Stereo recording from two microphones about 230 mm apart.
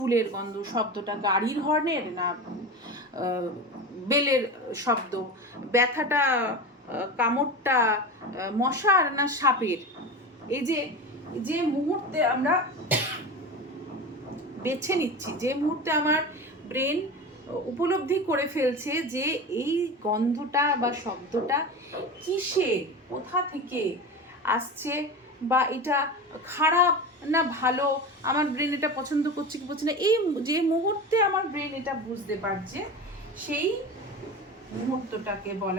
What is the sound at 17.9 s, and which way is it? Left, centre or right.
A woman's voice, centre.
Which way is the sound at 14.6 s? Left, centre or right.
Centre.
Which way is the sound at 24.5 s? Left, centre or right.
Centre.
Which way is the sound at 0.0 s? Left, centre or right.
Centre.